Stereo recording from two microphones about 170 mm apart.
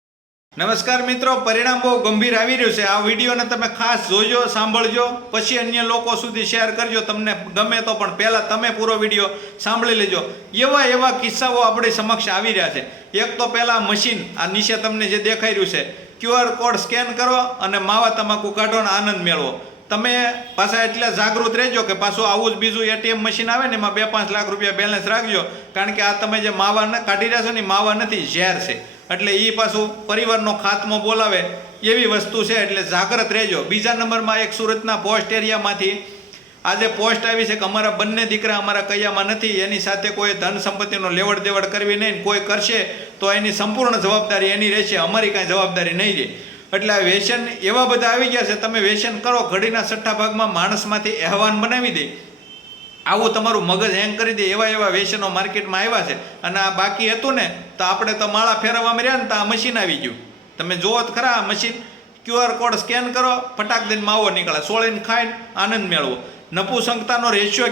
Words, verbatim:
નમસ્કાર મિત્રો, પરિણામ બહુ ગંભીર આવી રહ્યું છે. આ વિડીયોને તમે ખાસ જોજો, સાંભળજો, પછી અન્ય લોકો સુધી શેર કરજો. તમને ગમે તો પણ પહેલાં તમે પૂરો વિડીયો સાંભળી લેજો. એવા એવા કિસ્સાઓ આપણી સમક્ષ આવી રહ્યા છે. એક તો પહેલાં મશીન, આ નીચે તમને જે દેખાઈ રહ્યું છે, ક્યુઆર કોડ સ્કેન કરો અને માવા તમાકુ કાઢવાનો આનંદ મેળવો. તમે પાછા એટલે જાગૃત રહેજો કે પાછું આવું જ બીજું એટીએમ મશીન આવે ને એમાં બે પાંચ લાખ રૂપિયા બેલેન્સ રાખજો, કારણ કે આ તમે જે માવા કાઢી રહ્યા છો ને માવા નથી, ઝેર છે. એટલે એ પાછું પરિવારનો ખાત્મો બોલાવે એવી વસ્તુ છે, એટલે જાગ્રત રહેજો. બીજા નંબરમાં એક સુરતના પોસ્ટ એરિયામાંથી આજે પોસ્ટ આવી છે કે અમારા બંને દીકરા અમારા કૈયામાં નથી, એની સાથે કોઈ ધન સંપત્તિનો લેવડ દેવડ કરવી નહીં, કોઈ કરશે તો એની સંપૂર્ણ જવાબદારી એની રહેશે, અમારી કાંઈ જવાબદારી નહીં રહે. એટલે આ વ્યસન એવા બધા આવી ગયા છે. તમે વ્યસન કરો, ઘડીના છઠ્ઠા ભાગમાં માણસમાંથી અહેવાન બનાવી દે, આવું તમારું મગજ હેંગ કરી દે, એવા એવા વ્યસનો માર્કેટમાં આવ્યા છે. અને આ બાકી હતું ને તો આપણે તો માળા ફેરવવામાં રહ્યા ને તો આ મશીન આવી ગયું. તમે જુઓ તો ખરા, આ મશીન ક્યુઆર કોડ સ્કેન કરો, ફટાક દઈને માવો નીકળે, સોળીને ખાઈને આનંદ મેળવો. નપુસંગતાનો રેશિયો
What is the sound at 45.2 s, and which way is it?
A man's voice, 15° left (ahead or behind).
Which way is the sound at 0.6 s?
15° left (ahead or behind).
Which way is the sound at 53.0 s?
15° left (ahead or behind).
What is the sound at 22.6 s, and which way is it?
A man's voice, 10° left (ahead or behind).